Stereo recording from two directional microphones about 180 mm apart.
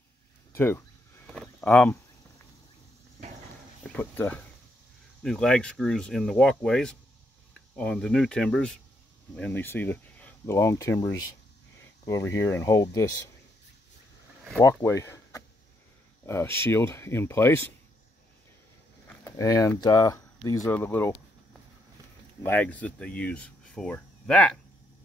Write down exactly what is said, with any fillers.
too. Um, I put the new lag screws in the walkways on the new timbers, and you see the, the long timbers go over here and hold this walkway uh, shield in place. And uh, these are the little lags that they use for that.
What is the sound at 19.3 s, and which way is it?
Speech, 20° left (ahead or behind).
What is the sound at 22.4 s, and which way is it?
Speech, 10° left (ahead or behind).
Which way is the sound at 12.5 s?
20° left (ahead or behind).